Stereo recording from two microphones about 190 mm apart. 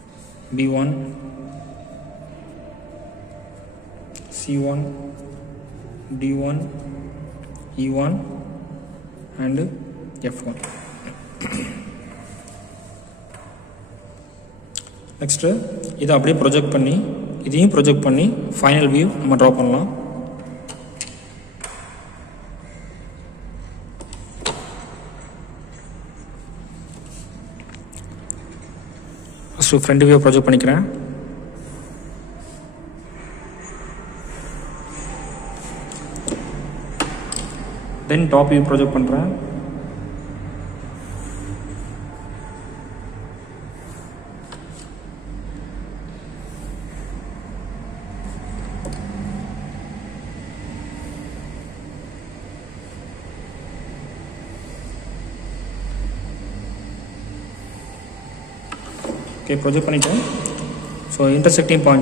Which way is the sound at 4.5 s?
55° left (ahead or behind).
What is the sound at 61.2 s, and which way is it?
Speech, 50° left (ahead or behind).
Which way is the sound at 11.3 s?
15° left (ahead or behind).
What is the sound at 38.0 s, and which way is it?
A man's voice, 10° left (ahead or behind).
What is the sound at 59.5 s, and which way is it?
Speech, 35° left (ahead or behind).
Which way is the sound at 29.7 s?
70° left (ahead or behind).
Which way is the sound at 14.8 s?
40° left (ahead or behind).